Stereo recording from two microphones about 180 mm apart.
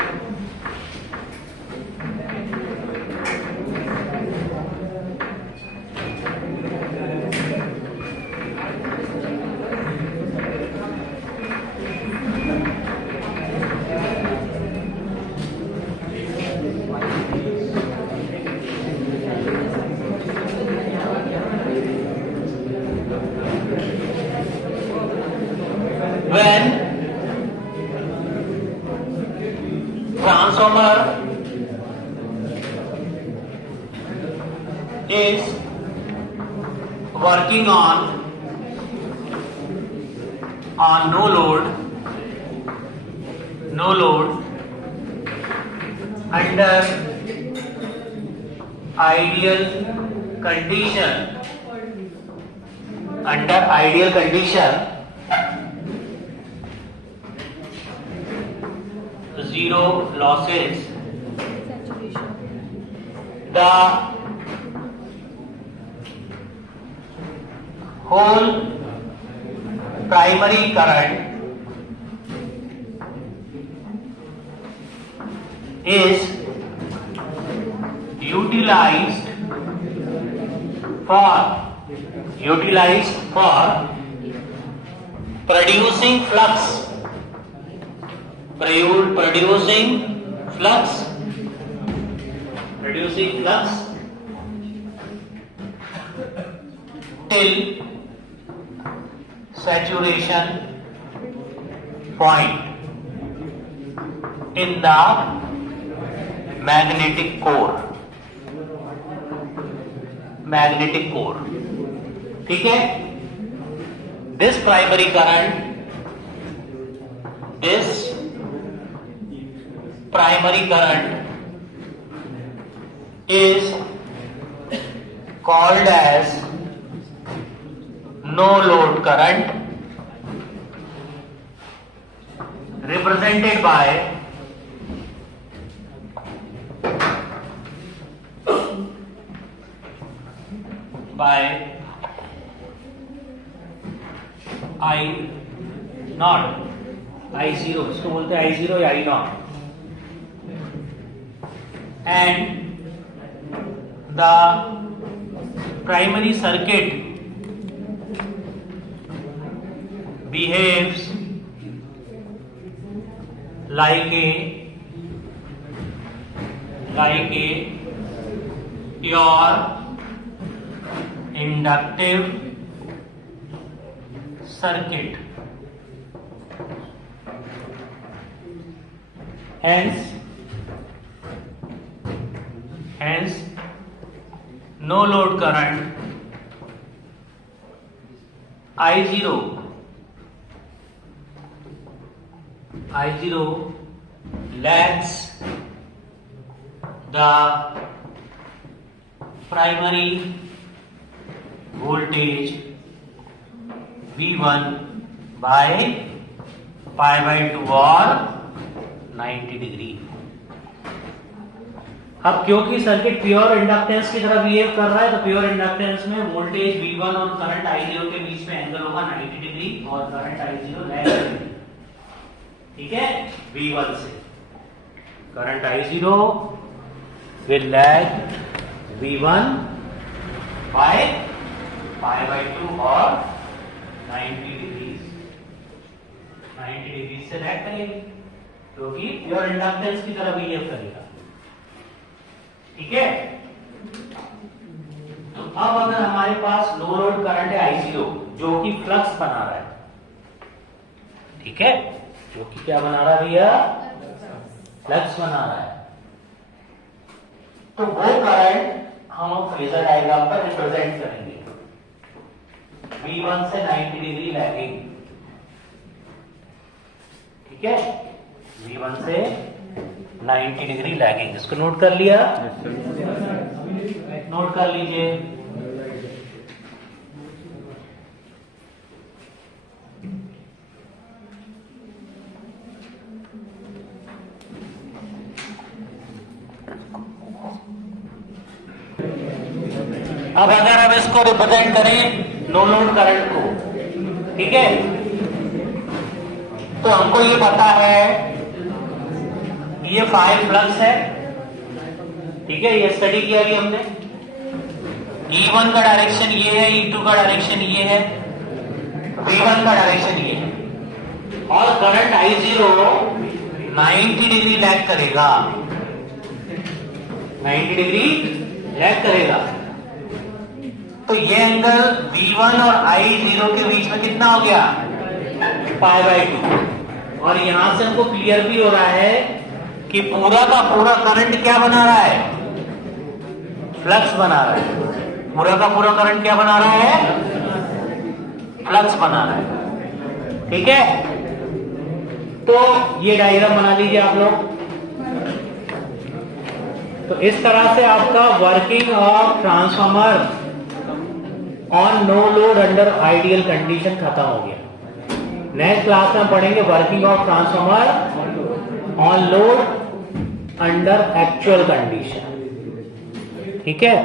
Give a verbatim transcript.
When transformer is working on on no load, no load under ideal condition, under ideal condition. Zero losses. The whole primary current is utilized for utilized for producing flux. Producing flux, producing flux till saturation point in the magnetic core, magnetic core. ठीक है? This primary current, this primary current is called as no load current, represented by by I naught, I zero, इसको बोलते हैं I zero या I naught. And the primary circuit behaves like a like a pure inductive circuit. Hence Hence, no load current I zero I zero lacks the primary voltage V one by pi by two or ninety degree। अब क्योंकि circuit pure inductance की तरफ behave कर रहा है तो pure inductance में voltage V one और करंट I zero के बीच में एंगल होगा ninety डिग्री और करंट I zero लैग, ठीक है, V वन से current I zero will lag V one by pi by two और ninety degrees ninety degrees से लैग करेगी क्योंकि प्योर इंडक्टेंस की तरफ बिहेव करेगा, ठीक है। तो अब अगर हमारे पास नो लोड करंट है I zero जो कि फ्लक्स बना रहा है, ठीक है, जो कि क्या बना रहा है भैया, फ्लक्स बना रहा है, तो वो करंट हम फेजर डायग्राम पर रिप्रेजेंट करेंगे। V वन से ninety डिग्री लैगिंग, ठीक है, V वन से ninety डिग्री लैगिंग, इसको नोट कर लिया, नोट कर लीजिए। अब अगर हम इसको रिप्रेजेंट करें नो लोड करंट को, ठीक है, तो हमको ये पता है ये फाइव फ्लक्स है, ठीक है, ये स्टडी किया भी हमने। E वन का डायरेक्शन ये है, E टू का डायरेक्शन ये है, V वन का डायरेक्शन ये है और current I zero ninety degree lag करेगा, ninety डिग्री लैग करेगा। तो ये एंगल V वन और I zero के बीच में कितना हो गया, पाई बाय टू। और यहां से हमको क्लियर भी हो रहा है कि पूरा का पूरा करंट क्या बना रहा है, फ्लक्स बना रहा है, पूरा का पूरा करंट क्या बना रहा है, फ्लक्स बना रहा है, ठीक है। तो ये डायग्राम बना लीजिए आप लोग। तो इस तरह से आपका working of transformer on no load under ideal condition खत्म हो गया। नेक्स्ट क्लास में पढ़ेंगे working of transformer on load under actual condition, ठीक है।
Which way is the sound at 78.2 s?
10° left (ahead or behind).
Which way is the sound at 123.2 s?
25° right (ahead or behind).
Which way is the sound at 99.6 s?
20° right (ahead or behind).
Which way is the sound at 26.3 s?
35° right (ahead or behind).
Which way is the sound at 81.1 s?
10° left (ahead or behind).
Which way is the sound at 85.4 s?
35° right (ahead or behind).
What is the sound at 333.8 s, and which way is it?
A man's voice, 15° right (ahead or behind).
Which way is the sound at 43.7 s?
Centre (ahead or behind).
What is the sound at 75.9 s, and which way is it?
A man's voice, 10° right (ahead or behind).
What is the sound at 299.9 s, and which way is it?
A man's voice, 15° right (ahead or behind).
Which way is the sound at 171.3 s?
25° right (ahead or behind).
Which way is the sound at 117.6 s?
35° right (ahead or behind).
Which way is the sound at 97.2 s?
25° right (ahead or behind).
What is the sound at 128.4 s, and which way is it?
A man's voice, 5° right (ahead or behind).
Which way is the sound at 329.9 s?
35° right (ahead or behind).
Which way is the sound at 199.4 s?
30° right (ahead or behind).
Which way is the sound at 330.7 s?
20° right (ahead or behind).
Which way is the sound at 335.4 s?
10° right (ahead or behind).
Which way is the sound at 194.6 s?
30° right (ahead or behind).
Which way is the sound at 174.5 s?
25° right (ahead or behind).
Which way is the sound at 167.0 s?
30° right (ahead or behind).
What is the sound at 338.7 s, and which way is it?
A man's voice, 10° right (ahead or behind).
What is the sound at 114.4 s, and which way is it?
A man's voice, 40° right (ahead or behind).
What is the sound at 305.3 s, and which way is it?
A man's voice, 25° right (ahead or behind).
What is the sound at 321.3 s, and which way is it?
A man's voice, 20° right (ahead or behind).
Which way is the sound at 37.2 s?
25° right (ahead or behind).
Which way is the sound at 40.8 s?
15° right (ahead or behind).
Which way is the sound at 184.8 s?
Centre (ahead or behind).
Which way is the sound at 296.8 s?
25° right (ahead or behind).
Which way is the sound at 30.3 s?
30° right (ahead or behind).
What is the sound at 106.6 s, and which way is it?
A man's voice, centre (ahead or behind).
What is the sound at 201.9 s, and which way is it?
A man's voice, 25° right (ahead or behind).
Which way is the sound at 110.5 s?
10° left (ahead or behind).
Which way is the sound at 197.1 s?
30° right (ahead or behind).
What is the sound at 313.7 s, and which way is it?
A man's voice, 25° right (ahead or behind).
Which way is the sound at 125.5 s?
20° right (ahead or behind).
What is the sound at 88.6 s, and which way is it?
A man's voice, 35° right (ahead or behind).